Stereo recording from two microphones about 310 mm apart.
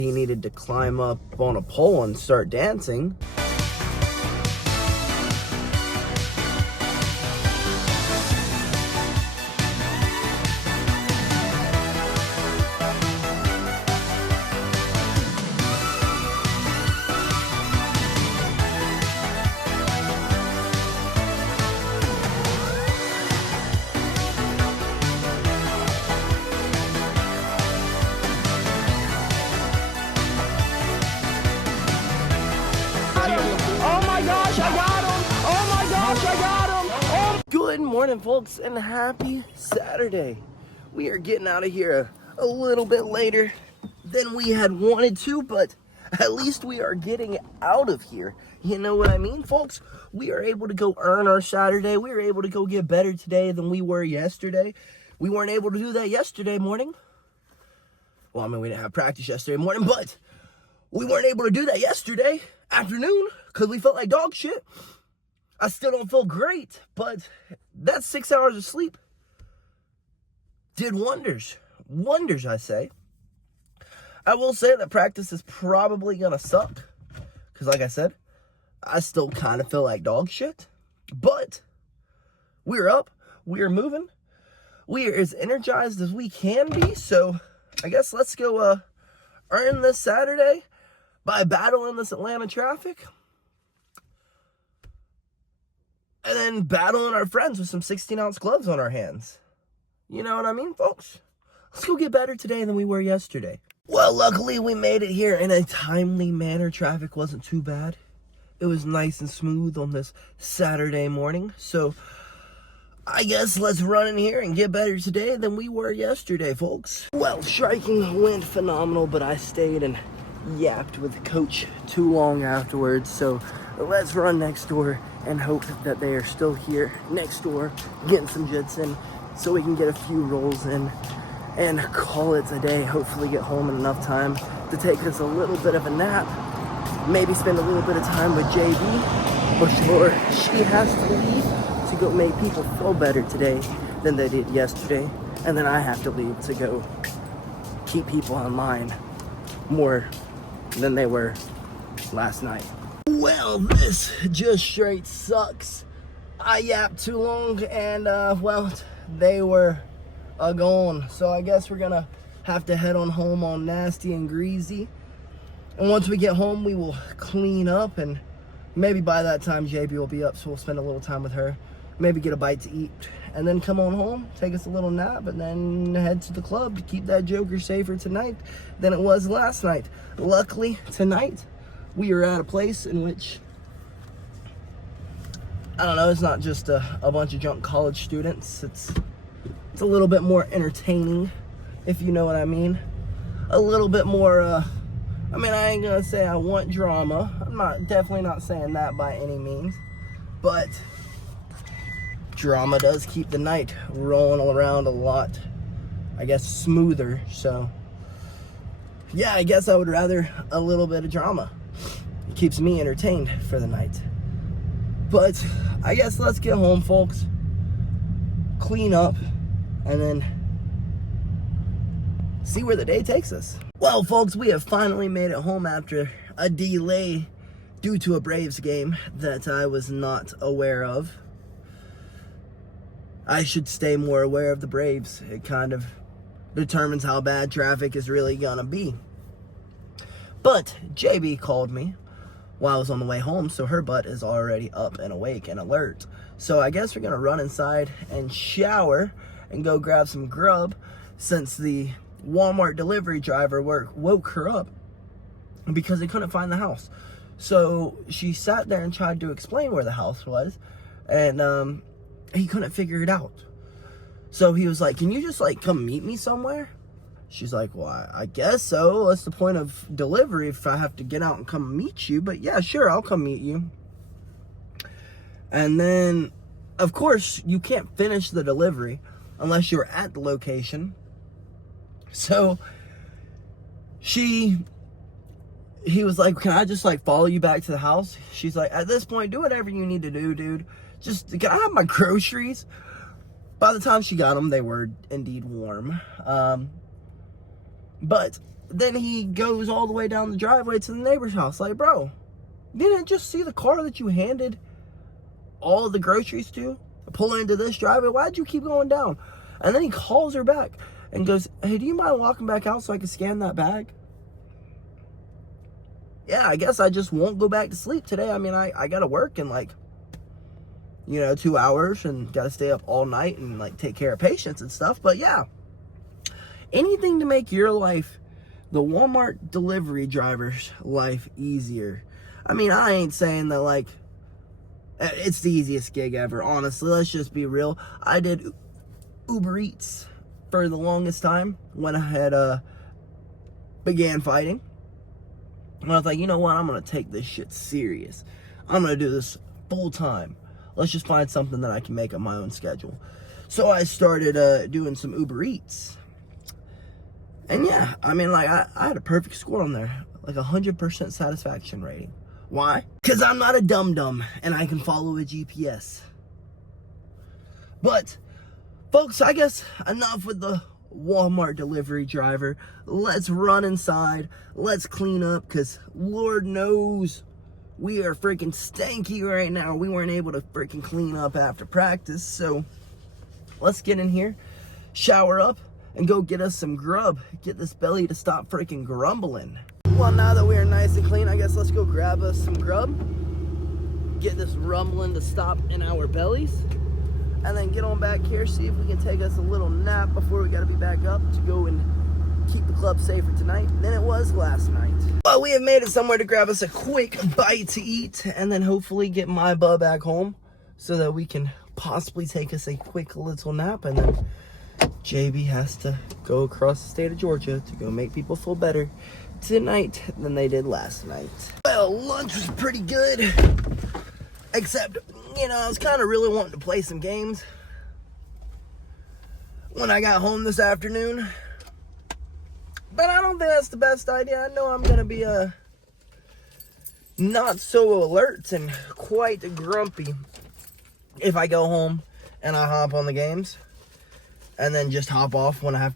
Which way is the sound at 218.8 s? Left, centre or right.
Centre.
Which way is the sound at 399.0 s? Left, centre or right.
Centre.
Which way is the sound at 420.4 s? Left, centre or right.
Centre.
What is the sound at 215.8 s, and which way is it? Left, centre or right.
Speech, centre.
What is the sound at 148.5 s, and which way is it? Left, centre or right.
Speech, centre.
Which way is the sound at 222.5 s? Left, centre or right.
Centre.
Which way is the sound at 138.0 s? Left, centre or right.
Centre.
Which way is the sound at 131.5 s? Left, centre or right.
Centre.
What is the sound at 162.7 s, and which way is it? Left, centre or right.
Speech, centre.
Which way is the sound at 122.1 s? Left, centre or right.
Centre.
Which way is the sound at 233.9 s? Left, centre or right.
Centre.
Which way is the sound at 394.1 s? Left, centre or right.
Centre.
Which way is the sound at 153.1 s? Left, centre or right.
Centre.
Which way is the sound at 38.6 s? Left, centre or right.
Centre.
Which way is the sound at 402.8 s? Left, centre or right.
Centre.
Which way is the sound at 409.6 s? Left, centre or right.
Centre.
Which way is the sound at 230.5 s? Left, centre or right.
Centre.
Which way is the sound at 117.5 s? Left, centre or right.
Centre.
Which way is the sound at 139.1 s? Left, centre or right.
Right.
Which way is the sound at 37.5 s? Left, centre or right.
Centre.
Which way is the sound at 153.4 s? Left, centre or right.
Centre.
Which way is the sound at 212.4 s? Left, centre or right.
Centre.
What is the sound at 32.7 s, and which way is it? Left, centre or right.
Music, centre.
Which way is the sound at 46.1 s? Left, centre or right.
Centre.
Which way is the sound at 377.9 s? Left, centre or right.
Centre.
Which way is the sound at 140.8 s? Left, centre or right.
Right.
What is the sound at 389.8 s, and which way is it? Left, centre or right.
Speech, centre.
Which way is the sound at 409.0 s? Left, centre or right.
Left.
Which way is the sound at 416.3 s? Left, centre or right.
Centre.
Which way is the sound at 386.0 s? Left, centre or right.
Left.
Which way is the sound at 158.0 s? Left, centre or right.
Centre.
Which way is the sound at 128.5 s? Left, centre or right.
Centre.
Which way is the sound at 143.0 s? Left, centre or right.
Centre.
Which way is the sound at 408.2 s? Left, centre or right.
Centre.